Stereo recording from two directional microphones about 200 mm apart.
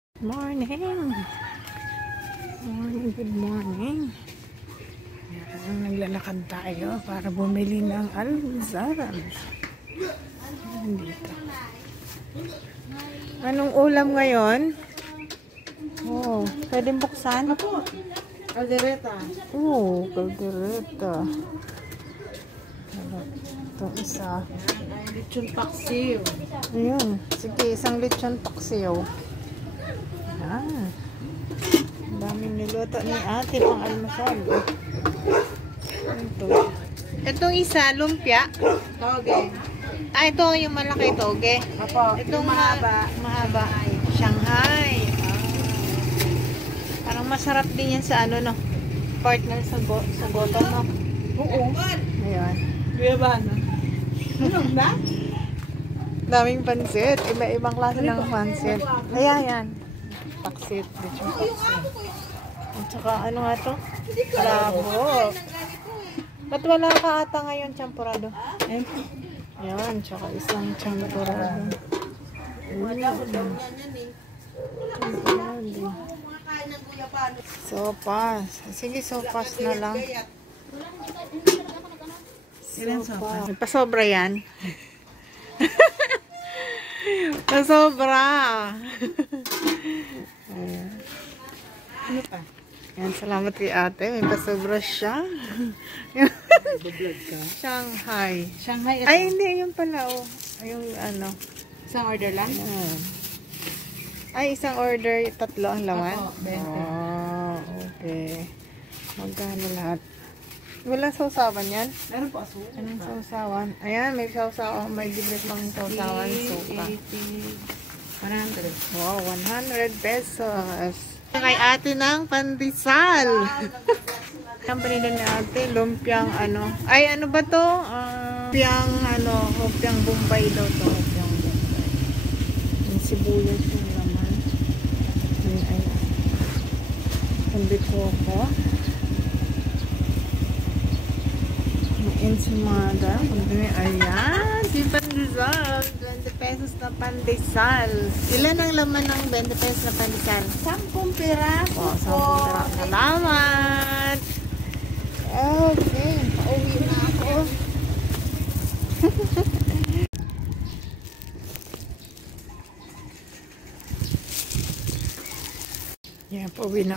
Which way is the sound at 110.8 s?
10° right (ahead or behind).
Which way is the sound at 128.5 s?
10° left (ahead or behind).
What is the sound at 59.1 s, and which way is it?
Speech, 15° left (ahead or behind).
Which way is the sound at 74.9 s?
10° left (ahead or behind).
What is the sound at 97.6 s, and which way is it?
Speech, 5° right (ahead or behind).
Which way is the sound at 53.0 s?
30° right (ahead or behind).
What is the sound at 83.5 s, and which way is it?
A woman's voice, centre (ahead or behind).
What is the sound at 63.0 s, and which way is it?
Speech, centre (ahead or behind).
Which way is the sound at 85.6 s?
5° left (ahead or behind).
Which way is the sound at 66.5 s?
5° left (ahead or behind).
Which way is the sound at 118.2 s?
50° right (ahead or behind).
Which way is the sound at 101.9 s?
40° right (ahead or behind).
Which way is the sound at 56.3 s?
Centre (ahead or behind).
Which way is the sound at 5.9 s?
5° right (ahead or behind).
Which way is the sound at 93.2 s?
Centre (ahead or behind).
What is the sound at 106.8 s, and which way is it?
Cattle, centre (ahead or behind).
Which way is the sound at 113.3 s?
10° right (ahead or behind).